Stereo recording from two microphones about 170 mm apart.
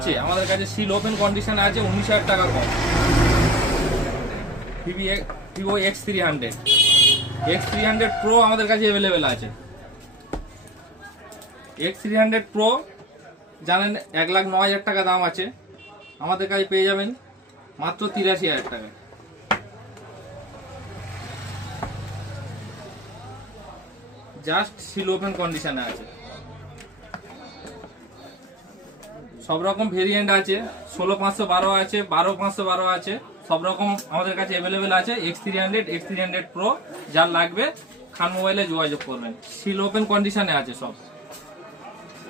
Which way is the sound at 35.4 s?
15° right (ahead or behind).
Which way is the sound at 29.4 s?
20° right (ahead or behind).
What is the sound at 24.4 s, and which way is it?
Speech, 15° right (ahead or behind).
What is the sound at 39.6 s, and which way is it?
Speech, 15° right (ahead or behind).